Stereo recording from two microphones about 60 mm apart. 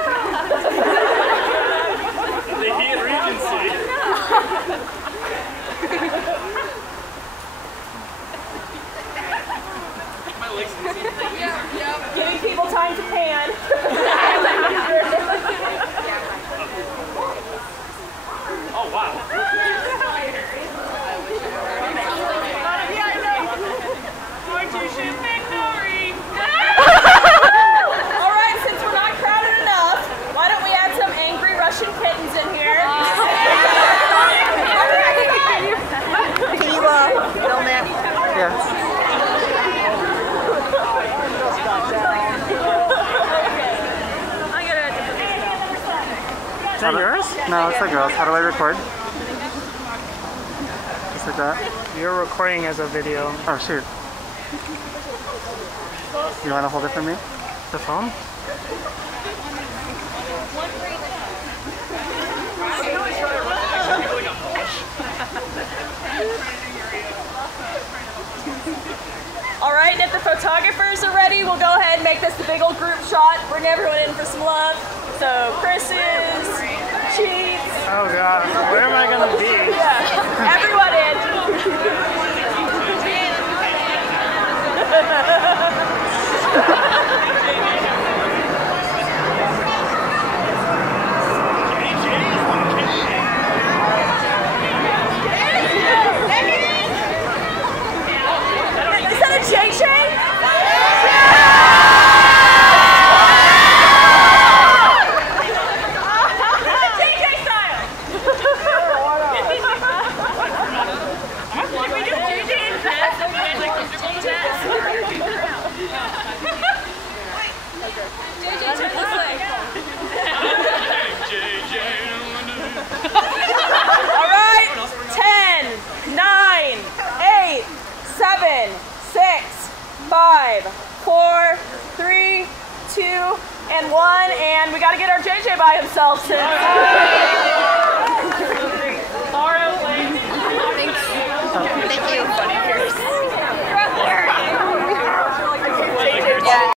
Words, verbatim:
The heat Regency. My legs can see. Yeah, yeah. Giving people time to pan. Oh wow. Yeah, I know. Aren't you shipping Nori? All right, since we're not crowded enough, why don't we add some angry Russian kittens in here? Can you uh, film that? Yeah. Is that yours? No, it's the girls. How do I record? Just like that? You're recording as a video. Oh, shoot. You want to hold it for me? The phone? Alright, and if the photographers are ready, we'll go ahead and make this the big old group shot. Bring everyone in for some love. So, Chris's, Cheats. Oh god, where am I going to be? Yeah, everyone in. Is that a J-J? Five, four, three, two, and one, and we got to get our J J by himself. Since Sorrow, please. Thank you. Thank you.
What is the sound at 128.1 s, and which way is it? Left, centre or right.
Speech, right.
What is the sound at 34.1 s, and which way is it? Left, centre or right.
Chatter, right.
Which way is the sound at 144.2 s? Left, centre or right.
Left.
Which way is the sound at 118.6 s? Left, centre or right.
Left.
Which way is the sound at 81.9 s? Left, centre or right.
Right.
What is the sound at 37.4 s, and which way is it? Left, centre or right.
Chatter, right.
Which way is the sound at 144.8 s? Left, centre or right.
Centre.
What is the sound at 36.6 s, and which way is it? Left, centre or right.
Chatter, right.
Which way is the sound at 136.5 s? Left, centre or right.
Right.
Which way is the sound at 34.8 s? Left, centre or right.
Right.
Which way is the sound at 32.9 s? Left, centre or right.
Right.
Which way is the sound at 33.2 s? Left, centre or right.
Right.